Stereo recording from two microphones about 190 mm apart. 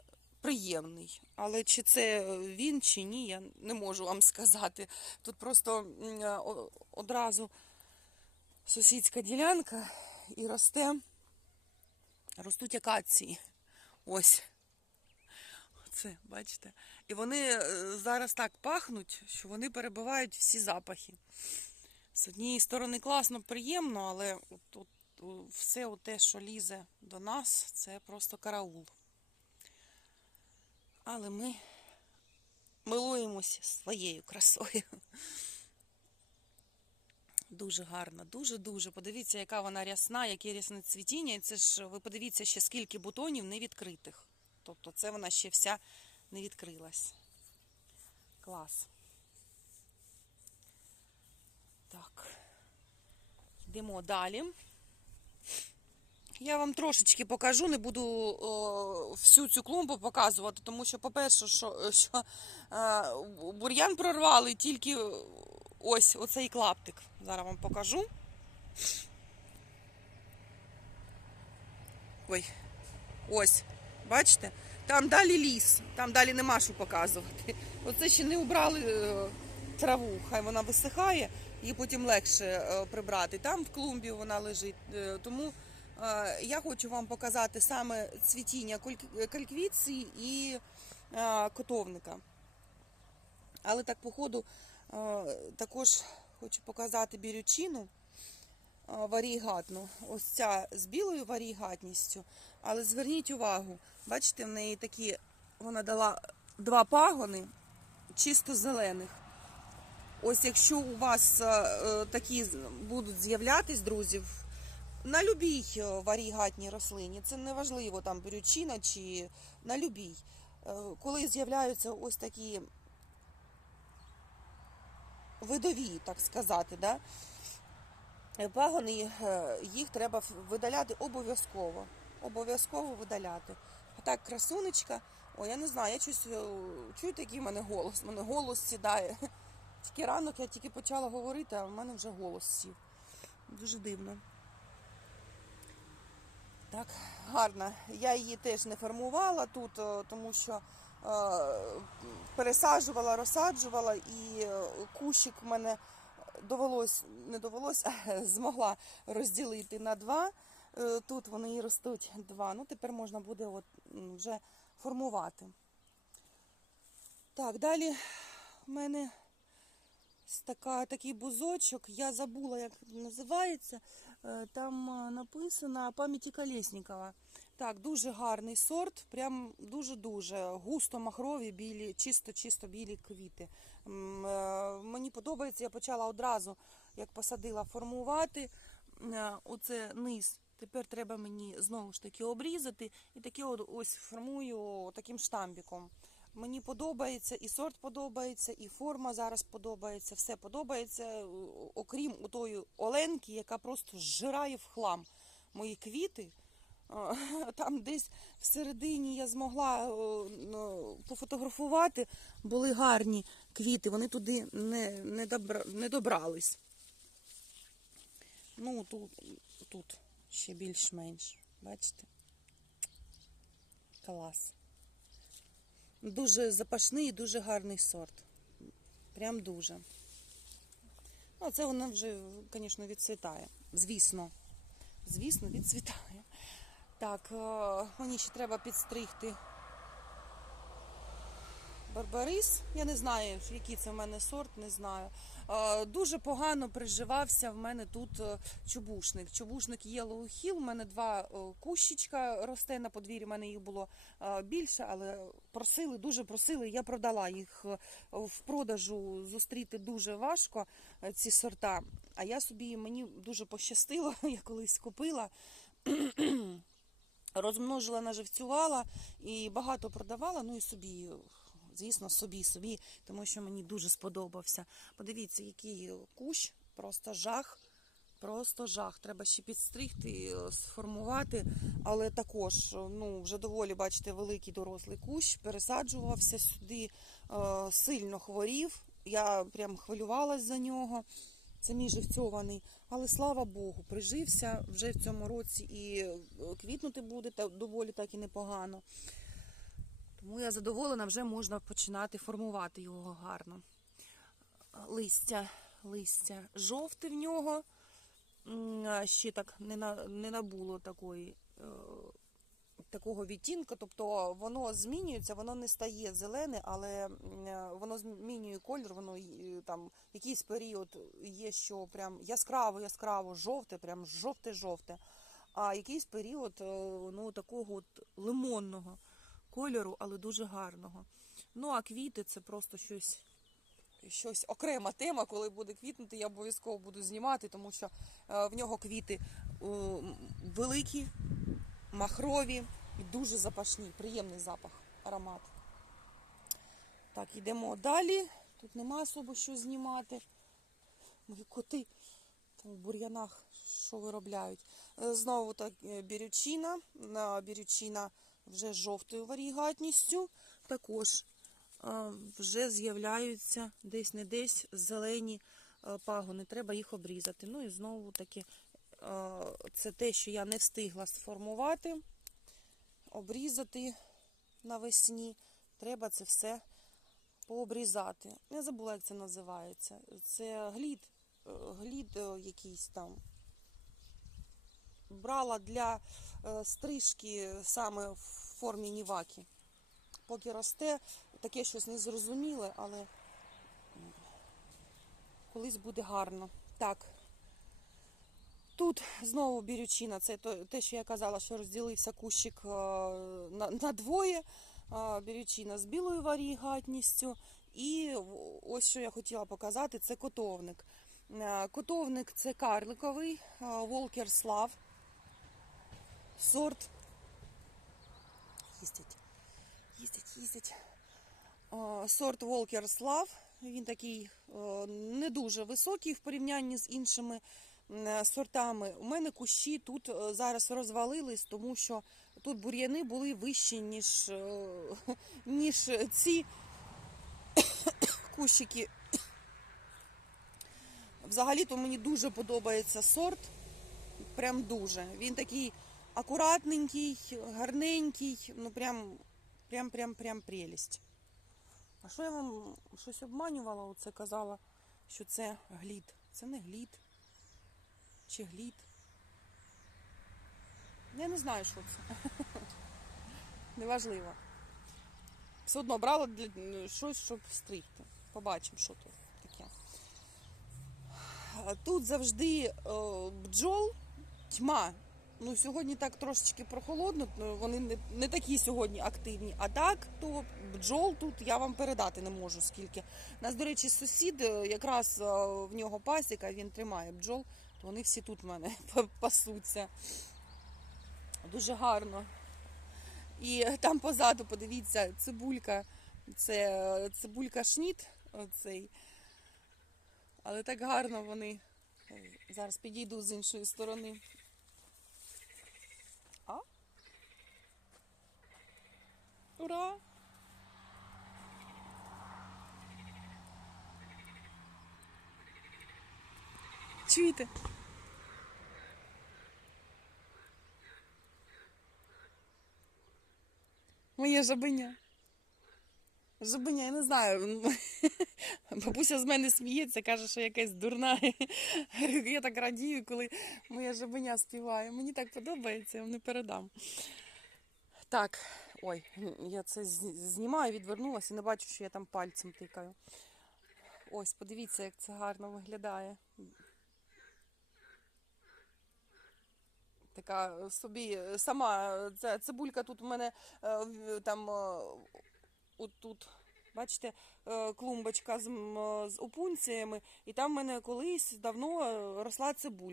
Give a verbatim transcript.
приємний. Але чи це він, чи ні, я не можу вам сказати. Тут просто одразу сусідська ділянка і росте, ростуть акації. Ось. Оце, бачите? І вони зараз так пахнуть, що вони перебивають всі запахи. З однієї сторони класно, приємно, але от, от, все те, що лізе до нас, це просто караул. Але ми милуємося своєю красою. Дуже гарна, дуже-дуже. Подивіться, яка вона рясна, яке рясне цвітіння. І це ж, ви подивіться, ще скільки бутонів не відкритих. Тобто це вона ще вся не відкрилась. Клас. Так. Йдемо далі. Я вам трошечки покажу, не буду о, всю цю клумбу показувати, тому що, по-перше, що, що е, бур'ян прорвали тільки ось оцей клаптик. Зараз вам покажу. Ой, ось, бачите? Там далі ліс, там далі нема що показувати. Оце ще не убрали е, траву, хай вона висихає, її потім легше е, прибрати. Там в клумбі вона лежить, е, тому... Я хочу вам показати саме цвітіння кальквіції і котовника. Але так, по ходу, також хочу показати бірючину варігатну. Ось ця з білою варігатністю. Але зверніть увагу, бачите, в неї такі, вона дала два пагони, чисто зелених. Ось якщо у вас такі будуть з'являтись, друзі, на любій варігатній рослині, це не важливо, там бірючина чи на любій. Коли з'являються ось такі видові, так сказати, да, пагони, їх треба видаляти обов'язково. Обов'язково видаляти. А так, красунечка, ой, я не знаю, я щось, чуєте, який в мене голос? У мене голос сідає. Тільки ранок я тільки почала говорити, а в мене вже голос сів. Дуже дивно. Так, гарно. Я її теж не формувала тут, тому що е, пересаджувала, розсаджувала, і кущик в мене довелось, не довелось, а змогла розділити на два. Е, тут вони і ростуть два. Ну, тепер можна буде от вже формувати. Так, далі в мене така, такий бузочок. Я забула, як називається. Там написано пам'яті Колєснікова. Так, дуже гарний сорт, прям дуже-дуже густо махрові, білі, чисто-чисто білі квіти. Мені подобається, я почала одразу, як посадила, формувати. Оце низ. Тепер треба мені знову ж таки обрізати і таке ось формую таким штамбіком. Мені подобається, і сорт подобається, і форма зараз подобається, все подобається, окрім у тої Оленки, яка просто зжирає в хлам мої квіти. Там десь всередині я змогла пофотографувати, були гарні квіти, вони туди не, не, добра, не добрались. Ну, тут, тут ще більш-менш, бачите? Клас. Дуже запашний і дуже гарний сорт. Прям дуже. Ну, це воно вже, звісно, відцвітає. Звісно. Звісно, відцвітає. Так, мені ще треба підстригти барбарис. Я не знаю, який це в мене сорт, не знаю. Дуже погано приживався в мене тут чубушник. Чубушник Yellow Hill. У мене два кущичка росте на подвір'ї. У мене їх було більше, але просили, дуже просили. Я продала їх в продажу, зустріти дуже важко, ці сорта. А я собі, мені дуже пощастило, я колись купила, розмножила, наживцювала і багато продавала, ну і собі... Звісно, собі, собі, тому що мені дуже сподобався. Подивіться, який кущ, просто жах, просто жах. Треба ще підстригти, сформувати, але також, ну, вже доволі, бачите, великий дорослий кущ, пересаджувався сюди, е, сильно хворів, я прям хвилювалась за нього. Це мій живцьований, але слава Богу, прижився вже в цьому році і квітнути буде доволі так і непогано. Тому я задоволена, вже можна починати формувати його гарно. Листя, листя жовте в нього, ще так не, на, не набуло такої, е, такого відтінку, тобто воно змінюється, воно не стає зелене, але воно змінює кольор, воно там якийсь період є, що прям яскраво-яскраво жовте, прям жовте-жовте, а якийсь період ну, такого от лимонного кольору, але дуже гарного. Ну, а квіти це просто щось, щось окрема тема, коли буде квітнути, я обов'язково буду знімати, тому що в нього квіти великі, махрові і дуже запашні, приємний запах, аромат. Так, йдемо далі. Тут нема особо що знімати. Мої коти там в бур'янах що виробляють. Знову так бірючина. Бірючина вже з жовтою варігатністю. Також вже з'являються десь не десь зелені пагони. Треба їх обрізати. Ну і знову таки це те, що я не встигла сформувати, обрізати навесні. Треба це все пообрізати. Не забула, як це називається. Це глід, глід якийсь там. Брала для стрижки саме в формі ніваки. Поки росте, таке щось незрозуміле, але колись буде гарно. Так. Тут знову бірючина, це те, що я казала, що розділився кущик на, на двоє. Бірючина з білою варігатністю. І ось що я хотіла показати, це котовник. Котовник це карликовий, Волкер Слав, сорт. Їздять, їздять, їздять. Сорт Волкер Слав, він такий не дуже високий в порівнянні з іншими сортами. У мене кущі тут зараз розвалились, тому що тут бур'яни були вищі, ніж, ніж ці кущики. Взагалі-то мені дуже подобається сорт, прям дуже. Він такий акуратненький, гарненький, ну прям, прям, прям, прям прелість. А що я вам щось обманювала, оце казала, що це глід. Це не глід. Чи глід. Я не знаю, що це. Неважливо. Все одно брала для щось, щоб стригти. Побачимо, що тут таке. Тут завжди о, бджол тьма. Ну, сьогодні так трошечки прохолодно, вони не, не такі сьогодні активні. А так, то бджол тут я вам передати не можу скільки. У нас, до речі, сусід, якраз в нього пасіка, він тримає бджол. Вони всі тут в мене пасуться. Дуже гарно. І там позаду, подивіться, цибулька. Це цибулька шніт оцей. Але так гарно вони. Зараз підійду з іншої сторони. А? Ура! Чуєте? Моє жабеня. Жабеня, я не знаю. Бабуся з мене сміється, каже, що якась дурна. Я так радію, коли моя жабеня співає. Мені так подобається, я вам не передам. Так, ой, я це знімаю, відвернулася і не бачу, що я там пальцем тикаю. Ось, подивіться, як це гарно виглядає. Така собі сама ця цибулька тут у мене там отут, бачите, клумбочка з, з опунціями, і там в мене колись давно росла цибулька.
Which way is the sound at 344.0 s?
30° right (ahead or behind).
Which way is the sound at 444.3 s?
5° right (ahead or behind).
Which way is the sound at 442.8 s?
40° right (ahead or behind).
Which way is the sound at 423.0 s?
Centre (ahead or behind).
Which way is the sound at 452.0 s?
15° left (ahead or behind).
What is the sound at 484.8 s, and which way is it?
Speech, 5° right (ahead or behind).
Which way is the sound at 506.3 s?
5° right (ahead or behind).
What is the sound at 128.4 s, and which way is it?
Speech, 5° right (ahead or behind).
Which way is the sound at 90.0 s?
55° right (ahead or behind).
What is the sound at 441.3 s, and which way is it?
Speech, 5° right (ahead or behind).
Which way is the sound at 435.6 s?
45° right (ahead or behind).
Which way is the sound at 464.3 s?
60° left (ahead or behind).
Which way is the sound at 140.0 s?
10° right (ahead or behind).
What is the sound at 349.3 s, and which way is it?
Speech, 55° right (ahead or behind).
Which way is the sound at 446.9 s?
40° right (ahead or behind).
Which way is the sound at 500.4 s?
5° right (ahead or behind).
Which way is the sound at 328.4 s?
Centre (ahead or behind).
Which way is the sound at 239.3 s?
15° left (ahead or behind).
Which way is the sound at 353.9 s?
5° right (ahead or behind).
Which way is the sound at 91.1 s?
5° right (ahead or behind).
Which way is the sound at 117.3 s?
Centre (ahead or behind).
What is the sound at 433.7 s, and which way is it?
Speech, centre (ahead or behind).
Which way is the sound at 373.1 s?
5° right (ahead or behind).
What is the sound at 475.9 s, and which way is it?
Speech, centre (ahead or behind).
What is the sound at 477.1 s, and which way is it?
Speech, 15° right (ahead or behind).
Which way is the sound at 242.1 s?
5° right (ahead or behind).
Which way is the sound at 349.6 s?
30° right (ahead or behind).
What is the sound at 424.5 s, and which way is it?
Speech, 15° right (ahead or behind).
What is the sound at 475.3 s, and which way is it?
Speech, 15° right (ahead or behind).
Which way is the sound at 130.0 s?
10° right (ahead or behind).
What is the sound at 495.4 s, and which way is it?
Speech, 15° right (ahead or behind).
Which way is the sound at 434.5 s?
20° right (ahead or behind).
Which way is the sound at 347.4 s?
15° right (ahead or behind).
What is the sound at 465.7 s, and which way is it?
Speech, 5° right (ahead or behind).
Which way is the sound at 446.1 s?
5° right (ahead or behind).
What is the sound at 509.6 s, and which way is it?
Speech, centre (ahead or behind).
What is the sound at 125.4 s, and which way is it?
Speech, 5° right (ahead or behind).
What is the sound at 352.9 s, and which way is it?
Speech, 15° right (ahead or behind).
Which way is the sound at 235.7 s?
Centre (ahead or behind).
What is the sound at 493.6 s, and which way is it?
Speech, 5° right (ahead or behind).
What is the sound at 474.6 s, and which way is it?
Speech, centre (ahead or behind).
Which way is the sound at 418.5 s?
55° right (ahead or behind).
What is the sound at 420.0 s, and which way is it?
Speech, 50° right (ahead or behind).